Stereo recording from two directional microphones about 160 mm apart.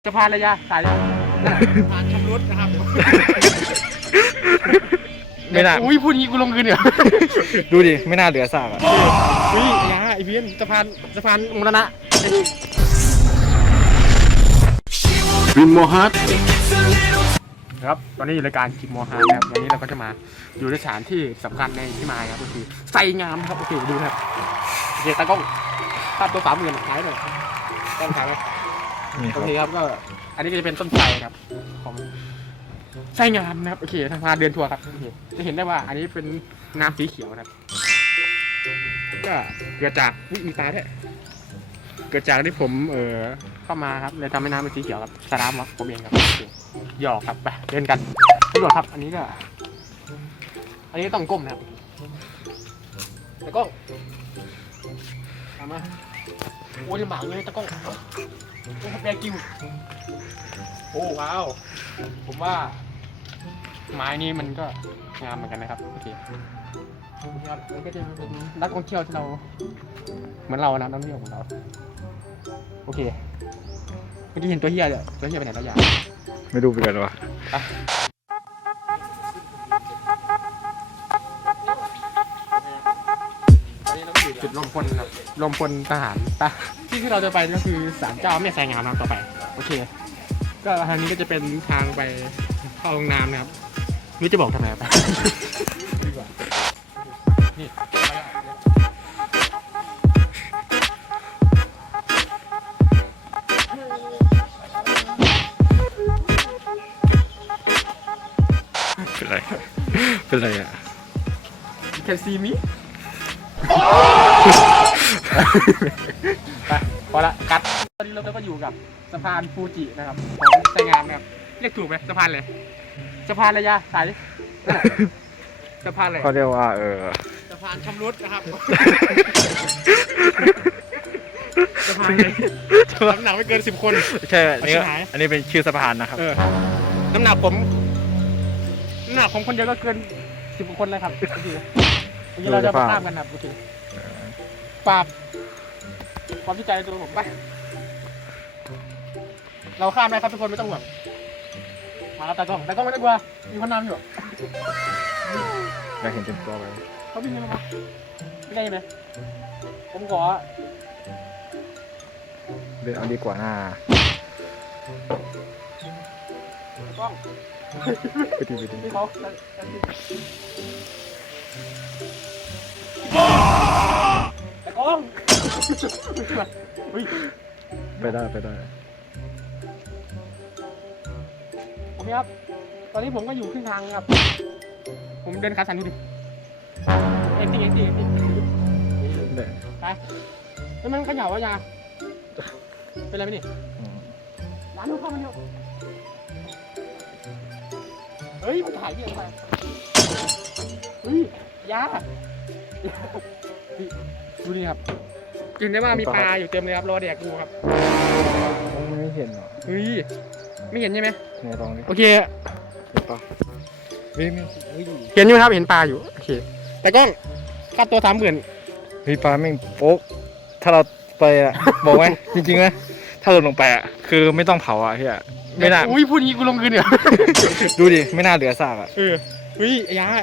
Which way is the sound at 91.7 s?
70° right (ahead or behind).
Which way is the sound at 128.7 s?
5° right (ahead or behind).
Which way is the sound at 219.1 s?
5° left (ahead or behind).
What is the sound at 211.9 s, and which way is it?
Speech, 45° right (ahead or behind).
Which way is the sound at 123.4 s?
30° right (ahead or behind).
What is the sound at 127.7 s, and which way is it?
Speech, 30° right (ahead or behind).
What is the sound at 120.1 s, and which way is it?
Breaking, centre (ahead or behind).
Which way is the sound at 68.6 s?
25° right (ahead or behind).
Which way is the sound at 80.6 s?
Centre (ahead or behind).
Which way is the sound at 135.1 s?
Centre (ahead or behind).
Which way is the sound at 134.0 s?
Centre (ahead or behind).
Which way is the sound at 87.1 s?
35° right (ahead or behind).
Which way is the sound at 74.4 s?
50° right (ahead or behind).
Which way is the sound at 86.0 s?
10° right (ahead or behind).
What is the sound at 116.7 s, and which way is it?
Speech, 10° left (ahead or behind).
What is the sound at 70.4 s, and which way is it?
Speech, 35° right (ahead or behind).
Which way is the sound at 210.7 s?
75° right (ahead or behind).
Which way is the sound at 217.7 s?
50° right (ahead or behind).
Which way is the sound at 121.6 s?
90° right.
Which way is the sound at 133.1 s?
55° right (ahead or behind).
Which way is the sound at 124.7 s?
10° right (ahead or behind).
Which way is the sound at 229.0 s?
40° right (ahead or behind).